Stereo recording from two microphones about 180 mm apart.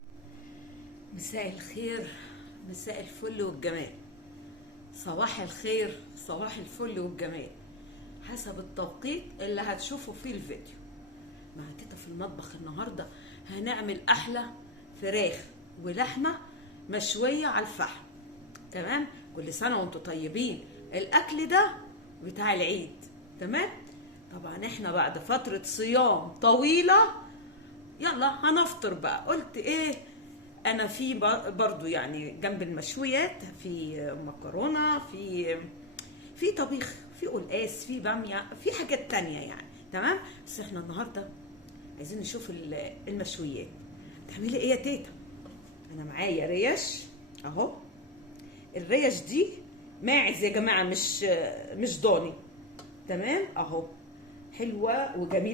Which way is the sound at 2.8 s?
80° left.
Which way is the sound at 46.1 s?
60° left (ahead or behind).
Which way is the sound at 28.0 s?
85° left.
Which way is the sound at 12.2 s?
90° left.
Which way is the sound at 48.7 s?
55° left (ahead or behind).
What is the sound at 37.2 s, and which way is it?
A woman's voice, 80° left.